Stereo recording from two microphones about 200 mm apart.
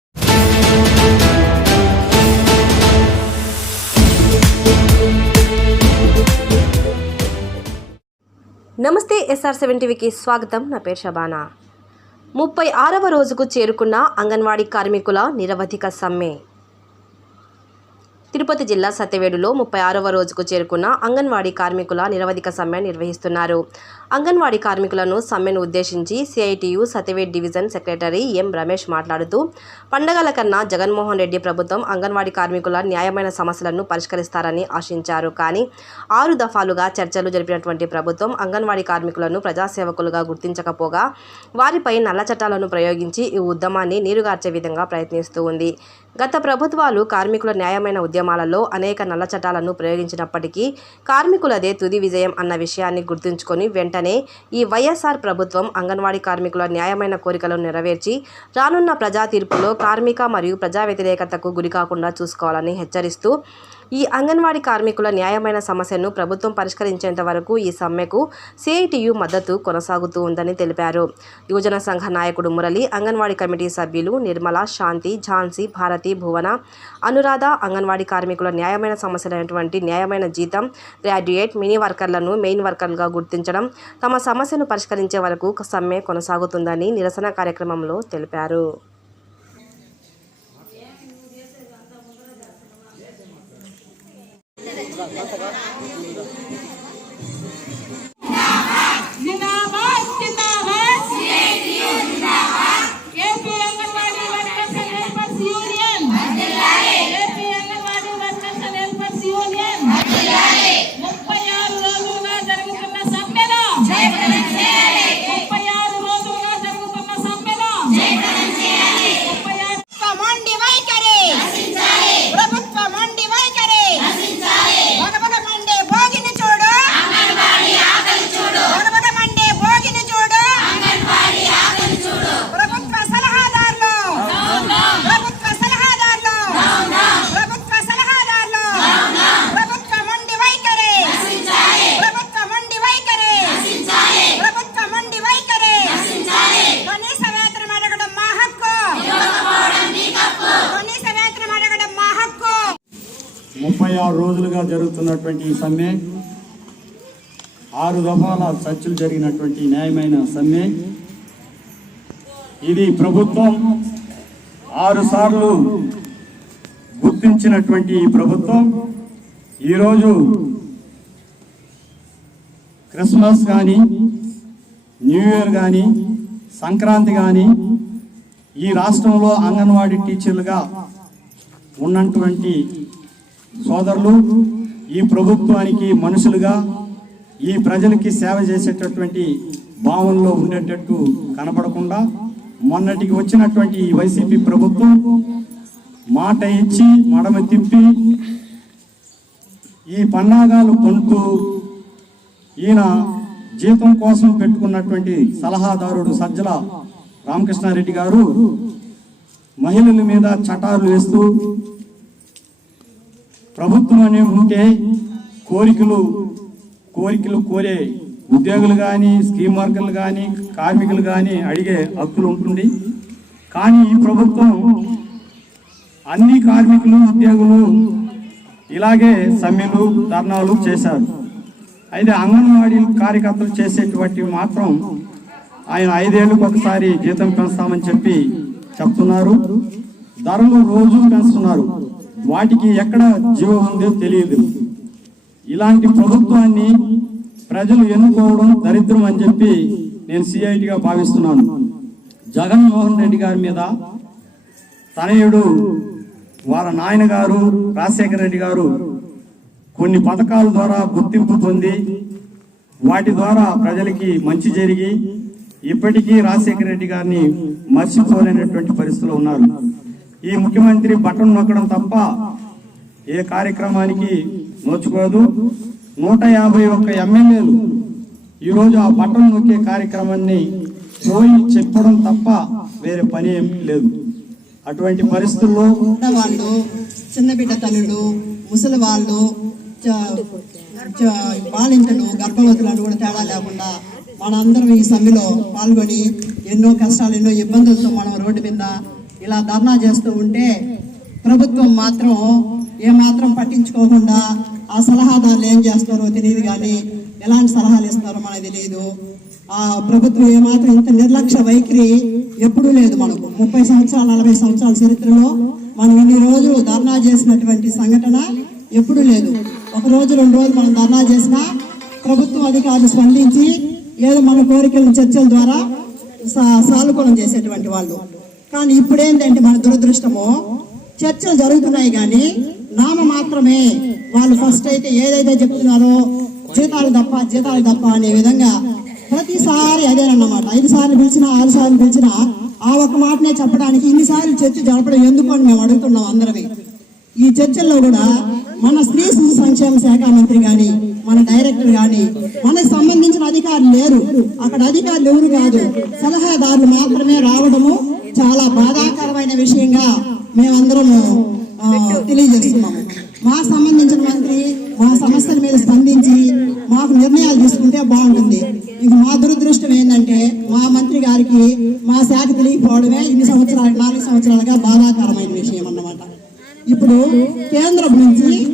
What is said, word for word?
నమస్తే SR seven టీవీకి స్వాగతం. నా పేరు షబానా. ముప్పై ఆరవ రోజుకు చేరుకున్న అంగన్వాడీ కార్మికుల నిరవధిక సమ్మె. తిరుపతి జిల్లా సత్యవేడులో ముప్పై ఆరవ రోజుకు చేరుకున్న అంగన్వాడీ కార్మికుల నిరవధిక సమ్మె నిర్వహిస్తున్నారు. అంగన్వాడీ కార్మికులను సమ్మెను ఉద్దేశించి CITU Satyavedu division secretary M Ramesh మాట్లాడుతూ, పండగల కన్నా జగన్మోహన్ రెడ్డి ప్రభుత్వం అంగన్వాడీ కార్మికుల న్యాయమైన సమస్యలను పరిష్కరిస్తారని ఆశించారు. కానీ ఆరు దఫాలుగా చర్చలు జరిపినటువంటి ప్రభుత్వం అంగన్వాడీ కార్మికులను ప్రజాసేవకులుగా గుర్తించకపోగా వారిపై నల్ల చట్టాలను ప్రయోగించి ఈ ఉద్యమాన్ని నీరుగార్చే విధంగా ప్రయత్నిస్తూ ఉంది. గత ప్రభుత్వాలు కార్మికుల న్యాయమైన ఉద్యమాలలో అనేక నల్ల చట్టాలను ప్రయోగించినప్పటికీ కార్మికులదే తుది విజయం అన్న విషయాన్ని గుర్తుంచుకొని వెంటనే ఈ వైఎస్ఆర్ ప్రభుత్వం అంగన్వాడీ కార్మికుల న్యాయమైన కోరికలను నెరవేర్చి రానున్న ప్రజా తీర్పులో కార్మిక మరియు ప్రజా వ్యతిరేకతకు గురికాకుండా చూసుకోవాలని హెచ్చరిస్తూ, ఈ అంగన్వాడీ కార్మికుల న్యాయమైన సమస్యను ప్రభుత్వం పరిష్కరించేంత వరకు ఈ సమ్మెకు సిఐటియు మద్దతు కొనసాగుతూ ఉందని తెలిపారు. యువజన సంఘ నాయకుడు మురళి, అంగన్వాడీ కమిటీ సభ్యులు నిర్మల, శాంతి, ఝాన్సీ, భారతి, భువన, అనురాధ అంగన్వాడీ కార్మికుల న్యాయమైన సమస్యలైనటువంటి న్యాయమైన జీతం, గ్రాడ్యుయేట్, మినీ వర్కర్లను మెయిన్ వర్కర్లుగా గుర్తించడం, తమ సమస్యను పరిష్కరించే వరకు సమ్మె కొనసాగుతుందని నిరసన కార్యక్రమంలో తెలిపారు. ముప్పై ఆరు రోజులుగా జరుగుతున్నటువంటి ఈ సమ్మె, ఆరు దఫాల చర్చలు జరిగినటువంటి న్యాయమైన సమ్మె. ఇది ప్రభుత్వం ఆరు సార్లు గుర్తించినటువంటి ఈ ప్రభుత్వం ఈరోజు క్రిస్మస్ కానీ, న్యూ ఇయర్ కానీ, సంక్రాంతి కానీ ఈ రాష్ట్రంలో అంగన్వాడీ టీచర్లుగా ఉన్నటువంటి సోదరులు ఈ ప్రభుత్వానికి మనుషులుగా, ఈ ప్రజలకి సేవ చేసేటటువంటి భావనలో ఉండేటట్టు కనపడకుండా మొన్నటికి వచ్చినటువంటి ఈ వైసీపీ ప్రభుత్వం మాట ఇచ్చి మడమ తిప్పి ఈ పన్నాగాలు కొంటూ ఈయన జీతం కోసం పెట్టుకున్నటువంటి సలహాదారుడు సజ్జల రామకృష్ణారెడ్డి గారు మహిళల మీద చటాలు వేస్తూ ప్రభుత్వం అనే ఉంటే కోరికలు కోరికలు కోరే ఉద్యోగులు కానీ స్కీమ్ వర్కర్లు కానీ కార్మికులు కానీ అడిగే హక్కులు ఉంటుంది. కానీ ఈ ప్రభుత్వం అన్ని కార్మికులు ఉద్యోగులు ఇలాగే సమ్మెలు ధర్నాలు చేశారు. అయితే అంగన్వాడీ కార్యకర్తలు చేసేటువంటి మాత్రం ఆయన ఐదేళ్లకు ఒకసారి జీతం పెంచుతామని చెప్పి చెప్తున్నారు. ధరలు రోజు పెంచుతున్నారు. వాటికి ఎక్కడ జీవం ఉందో తెలియదు. ఇలాంటి ప్రభుత్వాన్ని ప్రజలు ఎన్నుకోవడం దరిద్రం అని చెప్పి నేను సిఐటిగా భావిస్తున్నాను. జగన్మోహన్ రెడ్డి గారి మీద తనయుడు వారి నాయన గారు రాజశేఖర రెడ్డి గారు కొన్ని పథకాల ద్వారా గుర్తింపు పొంది వాటి ద్వారా ప్రజలకి మంచి జరిగి ఇప్పటికీ రాజశేఖర రెడ్డి గారిని మర్చిపోలేనటువంటి పరిస్థితులు ఉన్నారు. ఈ ముఖ్యమంత్రి బటన్ నొక్కడం తప్ప ఏ కార్యక్రమానికి నోచుకోదు. నూట యాభై ఒక్క ఎమ్మెల్యేలు ఈరోజు ఆ బటన్ నొక్కే కార్యక్రమాన్ని పోయి చెప్పడం తప్ప వేరే పని ఏం లేదు. అటువంటి పరిస్థితుల్లో వాళ్ళు చిన్న బిడ్డ తల్లులు, ముసలి వాళ్ళు, బాలింతలు, గర్భవతులను కూడా తేడా లేకుండా మనందరం ఈ సమ్మెలో పాల్గొని ఎన్నో కష్టాలు ఎన్నో ఇబ్బందులతో మనం రోడ్డు మీద ఇలా ధర్నా చేస్తూ ఉంటే ప్రభుత్వం మాత్రం ఏమాత్రం పట్టించుకోకుండా ఆ సలహాదారులు ఏం చేస్తారో తెలియదు, కానీ ఎలాంటి సలహాలు ఇస్తారో మనకు తెలియదు. ఆ ప్రభుత్వం ఏమాత్రం ఇంత నిర్లక్ష్య వైఖరి ఎప్పుడూ లేదు. మనకు ముప్పై సంవత్సరాలు నలభై సంవత్సరాల చరిత్రలో మనం ఇన్ని రోజులు ధర్నా చేసినటువంటి సంఘటన ఎప్పుడూ లేదు. ఒక రోజు రెండు రోజులు మనం ధర్నా చేసినా ప్రభుత్వం అధికారులు స్పందించి ఏదో మన కోరికలను చర్చల ద్వారా సానుకూలం చేసేటువంటి వాళ్ళు. కానీ ఇప్పుడు ఏంటంటే మన దురదృష్టము, చర్చలు జరుగుతున్నాయి కానీ నామ మాత్రమే వాళ్ళు ఫస్ట్ అయితే ఏదైతే చెప్తున్నారో జీతాలు తప్ప జీతాలు తప్ప అనే విధంగా ప్రతిసారి అదేనన్నమాట. ఐదు సార్లు పిలిచినా ఆరు సార్లు పిలిచినా ఆ ఒక్క మాటనే చెప్పడానికి ఇన్నిసార్లు చర్చ జరపడం ఎందుకు అని మేము అడుగుతున్నాం అందరమే. ఈ చర్చల్లో కూడా మన స్త్రీ శిశు సంక్షేమ శాఖ మంత్రి కానీ మన డైరెక్టర్ కానీ మనకు సంబంధించిన అధికారులు లేరు. అక్కడ అధికారులు ఎవరు కాదు, సలహాదారులు మాత్రమే రావడము చాలా బాధాకరమైన విషయంగా మేమందరము తెలియజేస్తున్నాము. మాకు సంబంధించిన మంత్రి మా సమస్యల మీద స్పందించి మాకు నిర్ణయాలు తీసుకుంటే బాగుంటుంది. ఇక మా దురదృష్టం ఏంటంటే మా మంత్రి గారికి మా శాఖ తెలియకపోవడమే ఇన్ని సంవత్సరాలు నాలుగు సంవత్సరాలుగా బాధాకరమైన విషయం అన్నమాట. ఇప్పుడు కేంద్రం నుంచి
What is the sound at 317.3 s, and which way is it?
Speech, 40° left (ahead or behind).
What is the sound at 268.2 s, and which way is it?
A man's voice, centre (ahead or behind).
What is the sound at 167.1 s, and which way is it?
A man's voice, 5° right (ahead or behind).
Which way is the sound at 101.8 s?
Centre (ahead or behind).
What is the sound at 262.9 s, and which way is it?
A man's voice, centre (ahead or behind).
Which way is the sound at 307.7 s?
70° left (ahead or behind).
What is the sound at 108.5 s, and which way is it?
Music, 5° left (ahead or behind).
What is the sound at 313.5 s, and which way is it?
Speech, 40° left (ahead or behind).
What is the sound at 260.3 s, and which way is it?
A man's voice, centre (ahead or behind).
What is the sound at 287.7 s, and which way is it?
A man's voice, 40° left (ahead or behind).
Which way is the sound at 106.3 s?
5° left (ahead or behind).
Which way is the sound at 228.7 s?
Centre (ahead or behind).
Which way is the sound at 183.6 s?
Centre (ahead or behind).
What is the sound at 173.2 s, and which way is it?
A man's voice, centre (ahead or behind).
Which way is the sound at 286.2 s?
40° left (ahead or behind).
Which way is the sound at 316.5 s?
65° left (ahead or behind).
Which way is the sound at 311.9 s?
40° left (ahead or behind).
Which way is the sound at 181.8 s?
Centre (ahead or behind).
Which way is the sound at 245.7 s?
25° right (ahead or behind).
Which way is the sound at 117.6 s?
5° left (ahead or behind).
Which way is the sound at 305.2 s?
70° left (ahead or behind).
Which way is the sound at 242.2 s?
Centre (ahead or behind).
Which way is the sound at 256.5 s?
5° right (ahead or behind).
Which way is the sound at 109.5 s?
5° left (ahead or behind).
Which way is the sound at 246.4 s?
5° left (ahead or behind).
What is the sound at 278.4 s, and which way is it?
A man's voice, centre (ahead or behind).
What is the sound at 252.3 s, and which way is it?
A man's voice, 5° left (ahead or behind).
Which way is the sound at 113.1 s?
5° left (ahead or behind).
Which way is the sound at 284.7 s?
Centre (ahead or behind).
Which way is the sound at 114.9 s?
5° left (ahead or behind).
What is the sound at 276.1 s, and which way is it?
A man's voice, centre (ahead or behind).